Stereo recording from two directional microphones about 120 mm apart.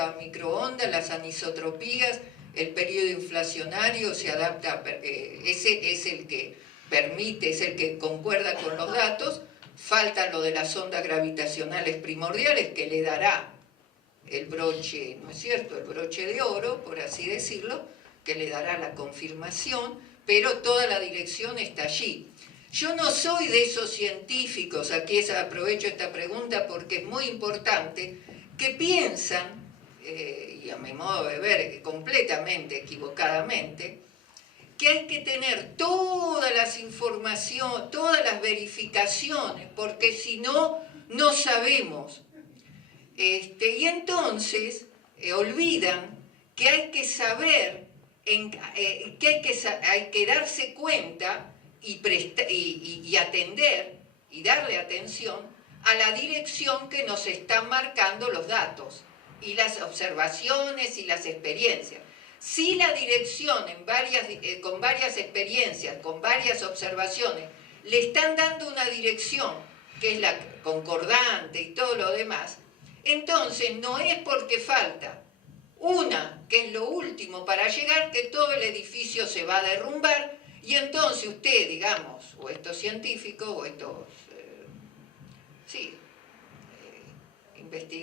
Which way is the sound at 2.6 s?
40° right (ahead or behind).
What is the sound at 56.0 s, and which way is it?
A woman's voice, 45° right (ahead or behind).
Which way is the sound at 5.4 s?
40° right (ahead or behind).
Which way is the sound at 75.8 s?
45° right (ahead or behind).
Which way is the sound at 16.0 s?
40° right (ahead or behind).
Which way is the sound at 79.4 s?
10° right (ahead or behind).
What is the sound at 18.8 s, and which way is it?
A man's voice, 40° right (ahead or behind).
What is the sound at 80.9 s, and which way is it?
Speech, 45° right (ahead or behind).